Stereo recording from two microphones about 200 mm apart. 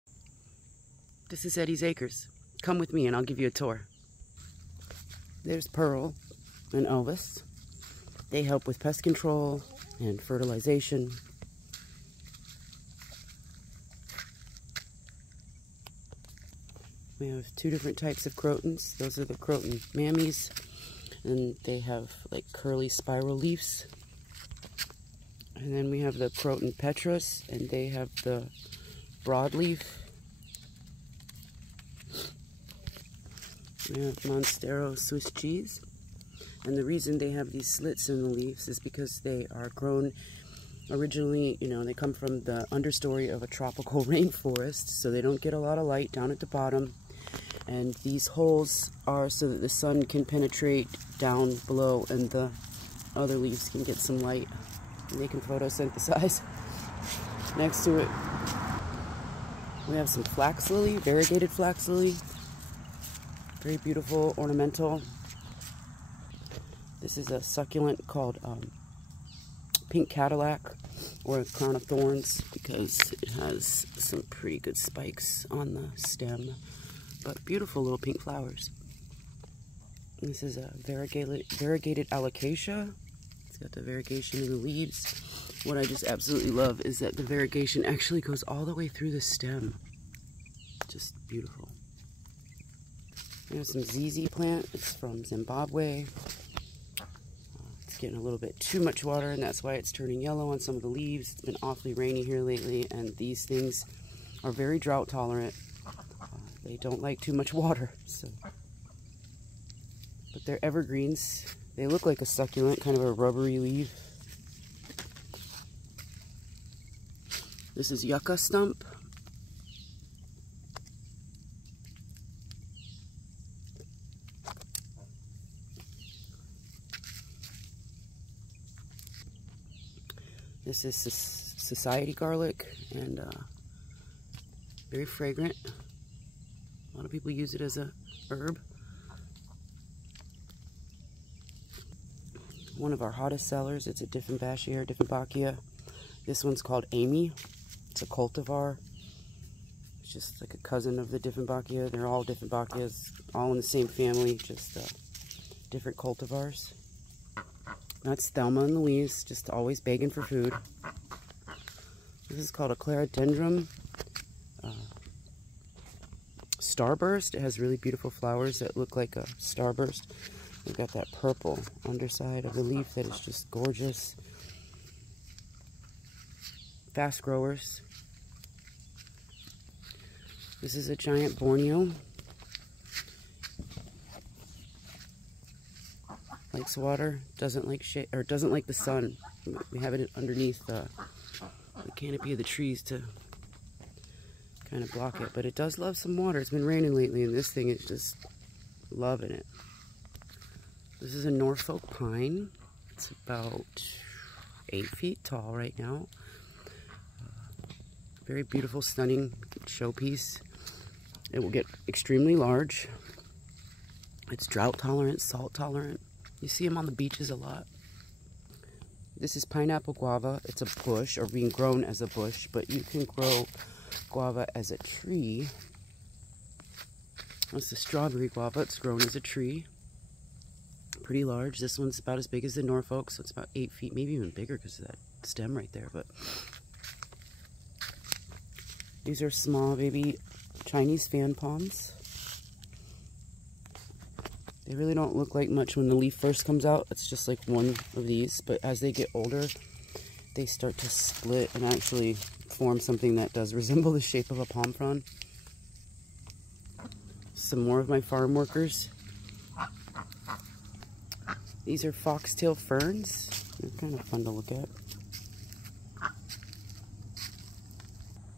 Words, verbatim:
This is Eddie's Acres. Come with me and I'll give you a tour. There's Pearl and Elvis. They help with pest control and fertilization. We have two different types of crotons. Those are the croton mammies, and they have like curly spiral leaves. And then we have the croton petrus, and they have the broadleaf. We have Monstero Swiss cheese. And the reason they have these slits in the leaves is because they are grown originally, you know, they come from the understory of a tropical rainforest, so they don't get a lot of light down at the bottom. And these holes are so that the sun can penetrate down below and the other leaves can get some light and they can photosynthesize. Next to it, we have some flax lily, variegated flax lily. Very beautiful, ornamental. This is a succulent called um, Pink Cadillac or Crown of Thorns because it has some pretty good spikes on the stem. But beautiful little pink flowers. This is a variegated, variegated alocasia. It's got the variegation in the leaves. What I just absolutely love is that the variegation actually goes all the way through the stem. Just beautiful. We have some Z Z plant. It's from Zimbabwe. Uh, it's getting a little bit too much water, and that's why it's turning yellow on some of the leaves. It's been awfully rainy here lately, and these things are very drought tolerant. They don't like too much water, so. But they're evergreens. They look like a succulent, kind of a rubbery leaf. This is yucca stump. This is society garlic, and uh, very fragrant. A lot of people use it as a herb. One of our hottest sellers, it's a Dieffenbachia, Dieffenbachia. This one's called Amy. It's a cultivar. It's just like a cousin of the Dieffenbachia. They're all Dieffenbachias, all in the same family, just uh, different cultivars. That's Thelma and Louise, just always begging for food. This is called a Clerodendron uh, Starburst. It has really beautiful flowers that look like a starburst. We've got that purple underside of the leaf that is just gorgeous. Fast growers. This is a giant Borneo. Likes water, doesn't like shade, or doesn't like the sun. We have it underneath the, the canopy of the trees to kind of block it, but it does love some water. It's been raining lately, and this thing is just loving it. This is a Norfolk pine. It's about eight feet tall right now. Uh, very beautiful, stunning showpiece. It will get extremely large. It's drought tolerant, salt tolerant. You see them on the beaches a lot. This is pineapple guava. It's a bush, or being grown as a bush, but you can grow guava as a tree. That's the strawberry guava. It's grown as a tree. Pretty large. This one's about as big as the Norfolk, so it's about eight feet, maybe even bigger because of that stem right there. But these are small baby Chinese fan palms. They really don't look like much when the leaf first comes out. It's just like one of these, but as they get older, they start to split and actually form something that does resemble the shape of a palm frond. Some more of my farm workers. These are foxtail ferns. They're kind of fun to look at.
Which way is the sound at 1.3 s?
5° left (ahead or behind).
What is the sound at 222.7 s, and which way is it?
Speech, 40° right (ahead or behind).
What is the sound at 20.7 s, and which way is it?
Speech, 30° left (ahead or behind).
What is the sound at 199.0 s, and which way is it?
Speech, 15° left (ahead or behind).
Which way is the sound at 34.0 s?
15° left (ahead or behind).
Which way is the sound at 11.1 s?
50° right (ahead or behind).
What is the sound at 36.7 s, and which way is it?
Speech, 15° left (ahead or behind).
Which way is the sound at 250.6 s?
25° left (ahead or behind).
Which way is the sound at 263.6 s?
15° left (ahead or behind).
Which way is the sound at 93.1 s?
40° right (ahead or behind).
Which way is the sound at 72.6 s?
35° left (ahead or behind).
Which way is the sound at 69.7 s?
10° left (ahead or behind).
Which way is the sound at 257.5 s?
20° left (ahead or behind).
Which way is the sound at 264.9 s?
35° right (ahead or behind).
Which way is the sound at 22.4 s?
25° left (ahead or behind).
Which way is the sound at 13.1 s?
50° right (ahead or behind).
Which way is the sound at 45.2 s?
20° left (ahead or behind).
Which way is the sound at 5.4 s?
15° left (ahead or behind).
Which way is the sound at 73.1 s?
25° left (ahead or behind).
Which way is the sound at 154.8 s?
35° right (ahead or behind).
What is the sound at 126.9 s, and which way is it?
Biting, 55° right (ahead or behind).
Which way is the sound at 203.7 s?
20° left (ahead or behind).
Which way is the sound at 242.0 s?
35° right (ahead or behind).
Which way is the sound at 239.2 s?
10° left (ahead or behind).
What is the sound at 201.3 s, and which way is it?
Speech, 15° left (ahead or behind).